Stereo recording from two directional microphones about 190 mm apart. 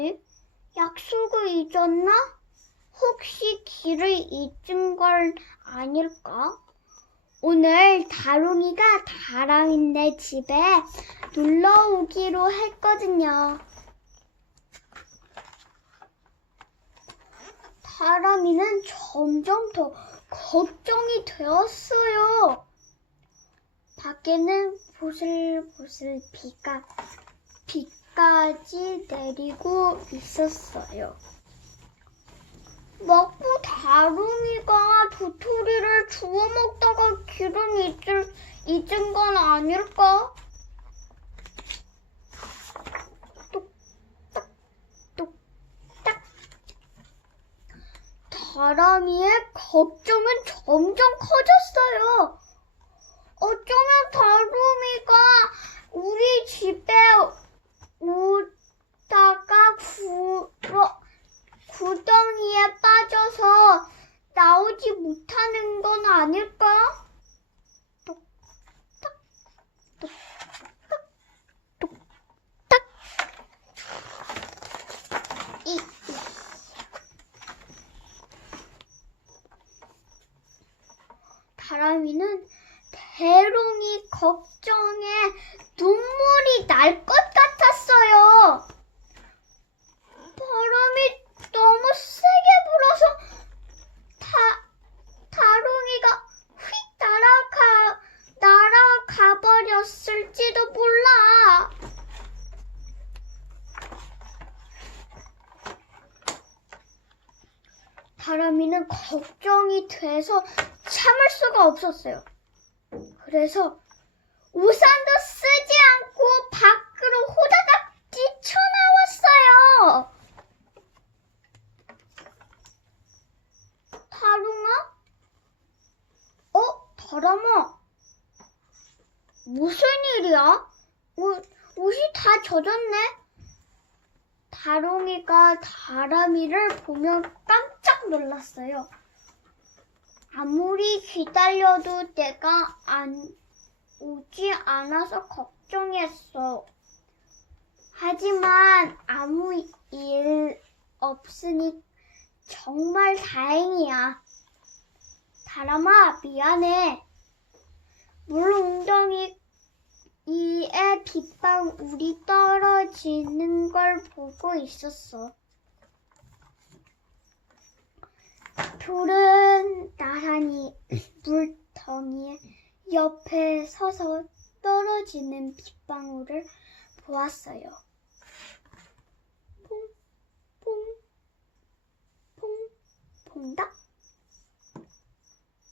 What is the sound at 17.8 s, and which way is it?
A child's voice, 45° left (ahead or behind).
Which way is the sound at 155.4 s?
45° left (ahead or behind).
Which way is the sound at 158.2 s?
45° left (ahead or behind).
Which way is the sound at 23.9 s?
50° left (ahead or behind).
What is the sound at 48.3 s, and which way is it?
Child singing, 50° left (ahead or behind).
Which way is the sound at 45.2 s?
45° left (ahead or behind).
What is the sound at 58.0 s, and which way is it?
A child's voice, 40° left (ahead or behind).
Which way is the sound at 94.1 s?
45° left (ahead or behind).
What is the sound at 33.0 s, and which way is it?
A child's voice, 45° left (ahead or behind).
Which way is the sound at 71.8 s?
55° left (ahead or behind).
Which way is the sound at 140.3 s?
40° left (ahead or behind).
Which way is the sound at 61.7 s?
45° left (ahead or behind).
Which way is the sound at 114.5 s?
45° left (ahead or behind).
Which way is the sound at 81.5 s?
50° left (ahead or behind).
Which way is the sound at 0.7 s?
45° left (ahead or behind).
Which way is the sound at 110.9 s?
50° left (ahead or behind).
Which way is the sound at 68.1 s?
50° left (ahead or behind).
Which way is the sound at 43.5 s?
45° left (ahead or behind).